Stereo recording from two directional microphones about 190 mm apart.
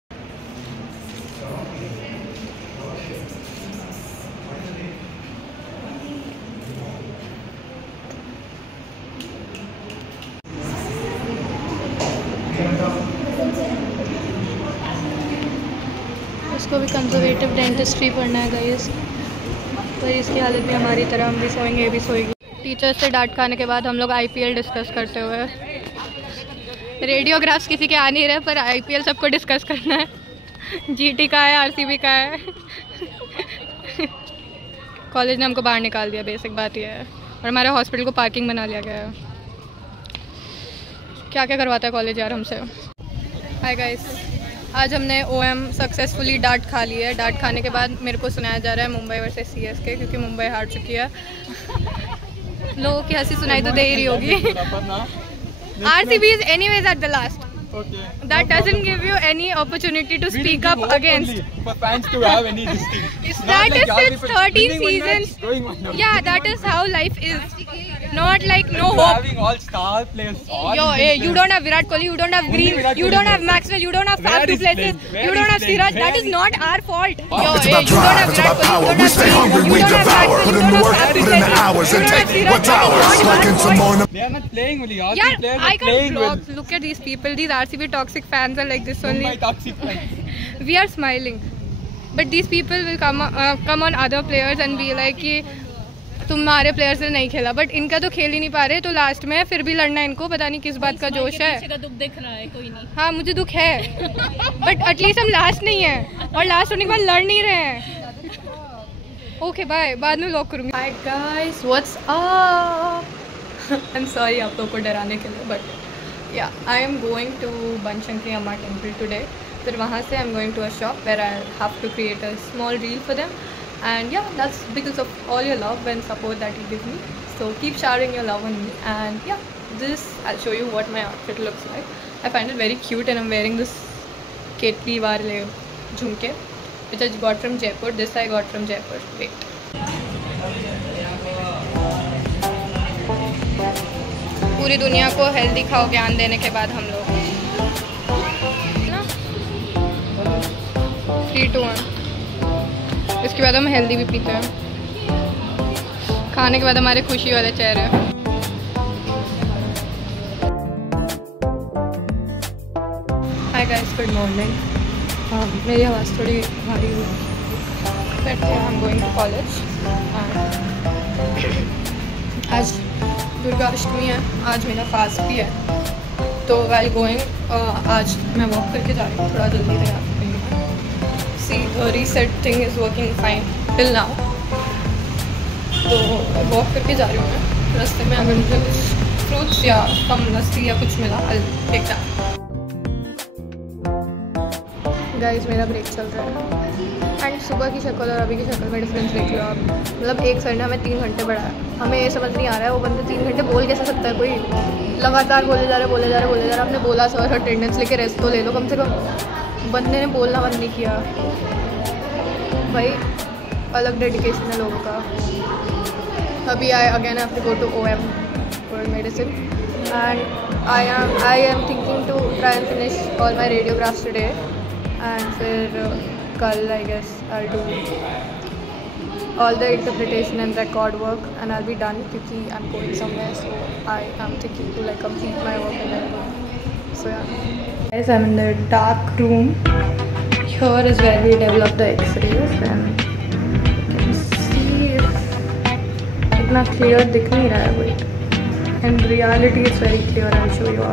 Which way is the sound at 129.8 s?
10° left (ahead or behind).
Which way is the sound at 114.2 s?
5° left (ahead or behind).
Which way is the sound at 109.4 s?
Centre (ahead or behind).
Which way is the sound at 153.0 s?
10° left (ahead or behind).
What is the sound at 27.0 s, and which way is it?
A woman's voice, centre (ahead or behind).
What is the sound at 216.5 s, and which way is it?
Speech, centre (ahead or behind).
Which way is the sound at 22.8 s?
10° right (ahead or behind).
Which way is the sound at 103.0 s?
5° left (ahead or behind).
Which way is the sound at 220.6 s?
10° left (ahead or behind).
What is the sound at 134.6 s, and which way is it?
Speech, 5° left (ahead or behind).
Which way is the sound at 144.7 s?
Centre (ahead or behind).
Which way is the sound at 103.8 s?
55° left (ahead or behind).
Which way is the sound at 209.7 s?
5° left (ahead or behind).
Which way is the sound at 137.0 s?
5° left (ahead or behind).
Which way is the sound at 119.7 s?
5° left (ahead or behind).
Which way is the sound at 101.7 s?
55° left (ahead or behind).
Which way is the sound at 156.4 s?
10° left (ahead or behind).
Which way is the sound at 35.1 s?
Centre (ahead or behind).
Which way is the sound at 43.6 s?
Centre (ahead or behind).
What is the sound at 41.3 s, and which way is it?
A woman's voice, 5° left (ahead or behind).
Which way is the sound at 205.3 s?
10° left (ahead or behind).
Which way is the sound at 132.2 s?
5° left (ahead or behind).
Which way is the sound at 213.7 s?
5° left (ahead or behind).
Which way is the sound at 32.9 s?
Centre (ahead or behind).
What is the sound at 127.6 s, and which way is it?
Speech, 5° left (ahead or behind).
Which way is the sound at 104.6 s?
Centre (ahead or behind).